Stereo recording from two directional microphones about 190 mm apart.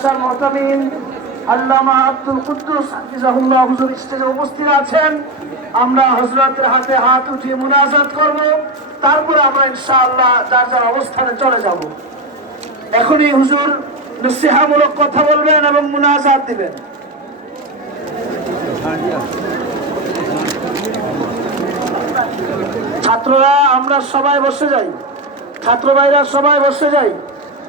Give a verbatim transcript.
মুহতামিম আল্লামা আব্দুল কুদ্দুস হাফিজাহুল্লাহ হুজুর স্টেজে উপস্থিত আছেন। আমরা হযরতের হাতে হাত উঠিয়ে মুনাজাত করব, তারপরে আমরা ইনশাআল্লাহ যার যার অবস্থানে চলে যাব। এখনই হুজুর নসিহামূলক কথা বলবেন এবং মুনাজাত দিবেন। ছাত্ররা আমরা সবাই বসে যাই, ছাত্র ভাইরা সবাই বসে যাই।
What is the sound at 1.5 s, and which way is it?
A man's voice, 15° right (ahead or behind).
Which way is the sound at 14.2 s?
35° right (ahead or behind).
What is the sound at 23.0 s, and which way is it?
A man's voice, 30° right (ahead or behind).